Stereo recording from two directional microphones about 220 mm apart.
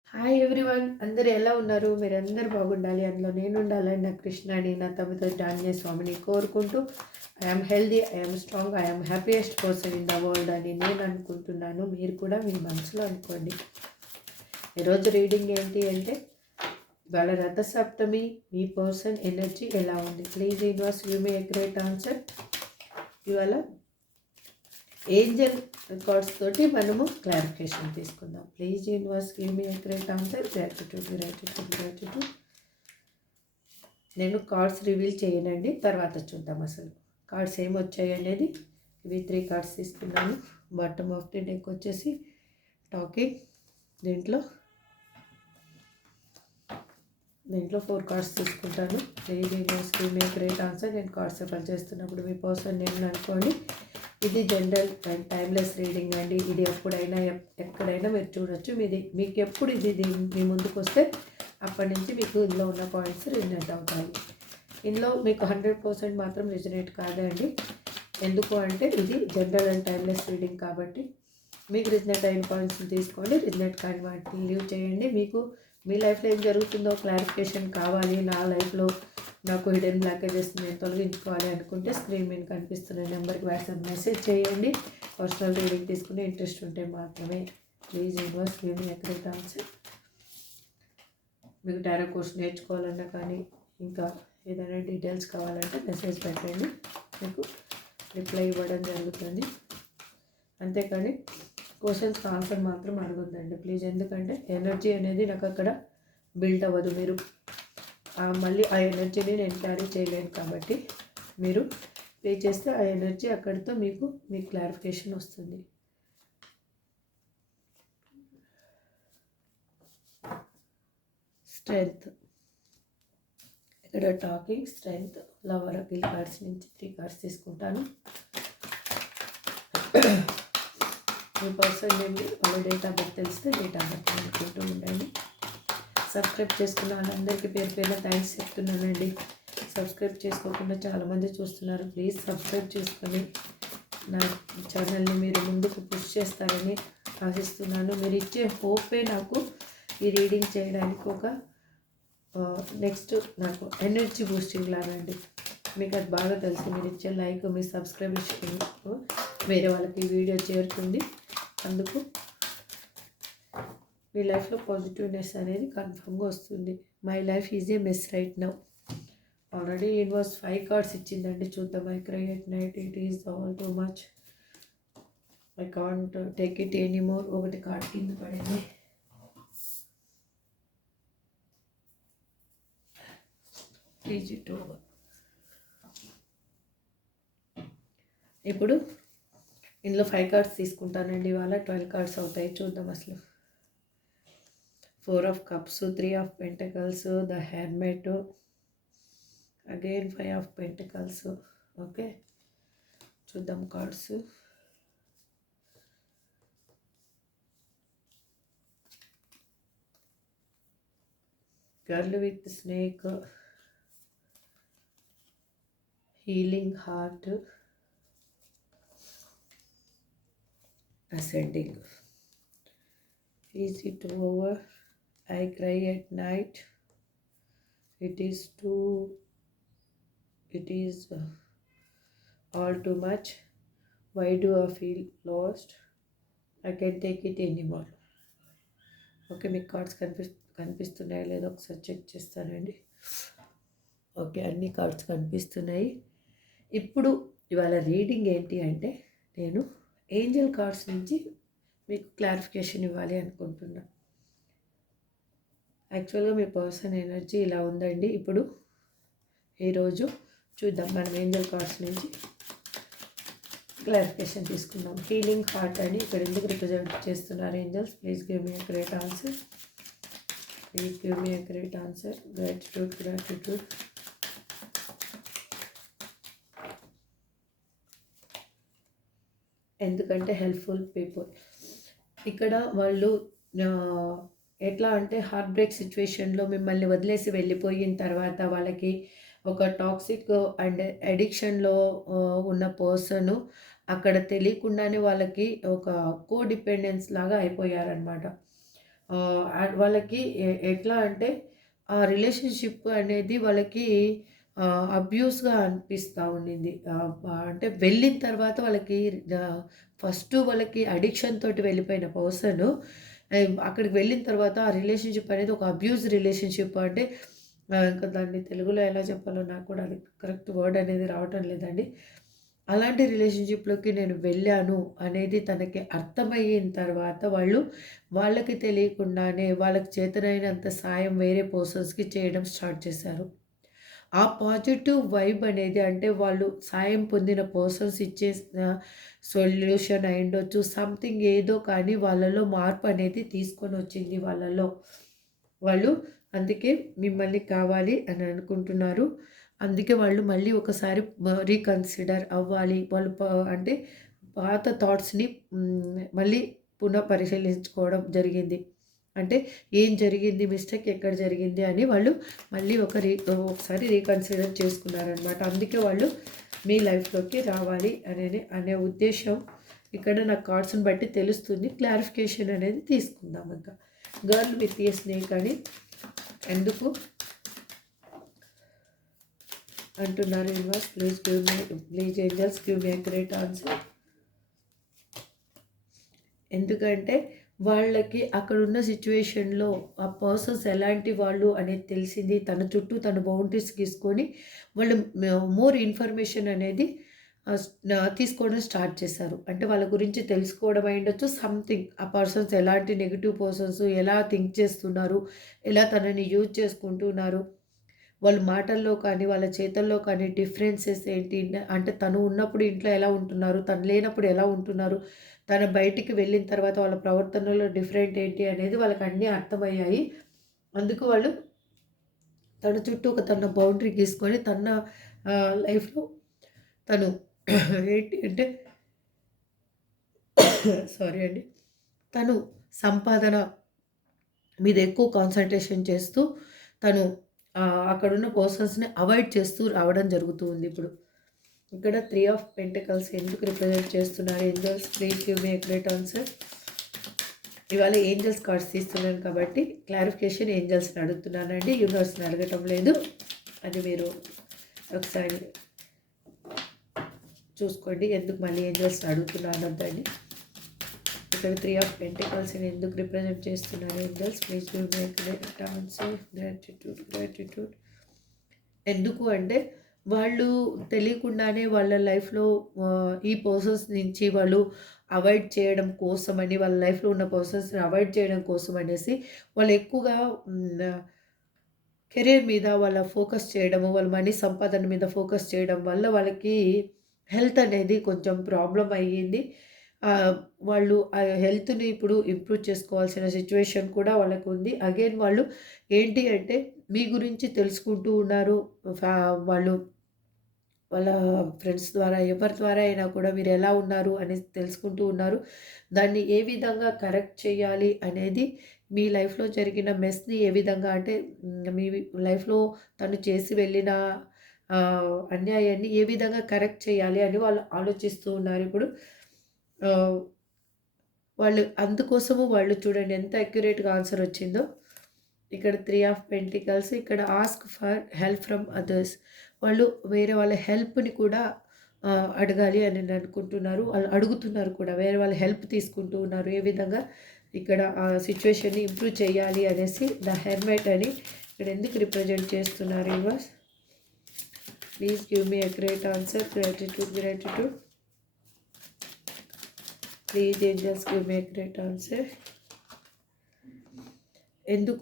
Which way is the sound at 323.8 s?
45° left (ahead or behind).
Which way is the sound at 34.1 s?
45° left (ahead or behind).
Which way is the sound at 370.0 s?
45° left (ahead or behind).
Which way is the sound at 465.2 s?
20° left (ahead or behind).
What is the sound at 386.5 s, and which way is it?
Speech, 45° left (ahead or behind).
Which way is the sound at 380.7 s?
20° left (ahead or behind).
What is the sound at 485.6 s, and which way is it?
Speech, 45° left (ahead or behind).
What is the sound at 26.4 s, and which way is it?
Speech, 40° left (ahead or behind).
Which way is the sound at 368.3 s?
45° left (ahead or behind).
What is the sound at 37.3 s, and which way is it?
Speech, 45° left (ahead or behind).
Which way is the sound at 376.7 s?
20° left (ahead or behind).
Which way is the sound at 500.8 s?
45° left (ahead or behind).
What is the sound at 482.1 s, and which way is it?
Speech, 45° left (ahead or behind).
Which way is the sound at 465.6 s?
45° left (ahead or behind).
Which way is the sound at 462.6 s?
45° left (ahead or behind).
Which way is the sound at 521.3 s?
45° left (ahead or behind).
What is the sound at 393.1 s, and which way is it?
Speech, 45° left (ahead or behind).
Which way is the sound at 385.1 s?
20° left (ahead or behind).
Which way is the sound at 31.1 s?
25° left (ahead or behind).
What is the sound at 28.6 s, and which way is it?
Speech, 45° left (ahead or behind).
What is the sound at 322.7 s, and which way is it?
Speech, 45° left (ahead or behind).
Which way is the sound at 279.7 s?
45° left (ahead or behind).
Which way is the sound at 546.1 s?
20° left (ahead or behind).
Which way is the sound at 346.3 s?
45° left (ahead or behind).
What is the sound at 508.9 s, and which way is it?
Speech, 45° left (ahead or behind).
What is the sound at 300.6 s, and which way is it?
Speech, 45° left (ahead or behind).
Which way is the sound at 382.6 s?
20° left (ahead or behind).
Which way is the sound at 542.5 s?
45° left (ahead or behind).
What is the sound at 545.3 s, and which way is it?
Speech, 45° left (ahead or behind).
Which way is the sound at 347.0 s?
45° left (ahead or behind).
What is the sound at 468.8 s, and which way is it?
Speech, 45° left (ahead or behind).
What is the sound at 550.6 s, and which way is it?
Speech, 45° left (ahead or behind).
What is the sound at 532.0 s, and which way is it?
Speech, 45° left (ahead or behind).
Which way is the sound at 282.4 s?
45° left (ahead or behind).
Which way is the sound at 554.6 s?
45° left (ahead or behind).